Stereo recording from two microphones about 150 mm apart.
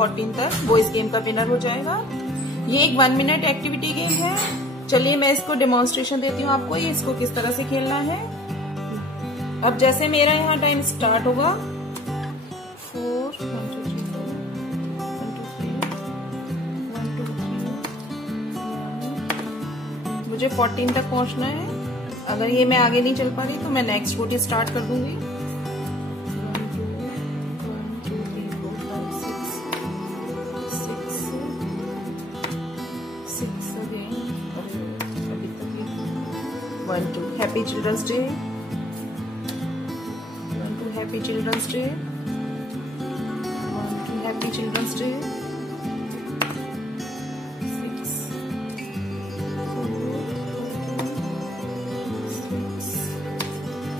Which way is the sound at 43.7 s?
Centre (ahead or behind).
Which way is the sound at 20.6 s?
25° left (ahead or behind).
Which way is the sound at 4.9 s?
25° left (ahead or behind).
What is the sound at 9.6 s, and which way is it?
Music, 45° left (ahead or behind).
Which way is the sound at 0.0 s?
25° left (ahead or behind).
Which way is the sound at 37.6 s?
20° left (ahead or behind).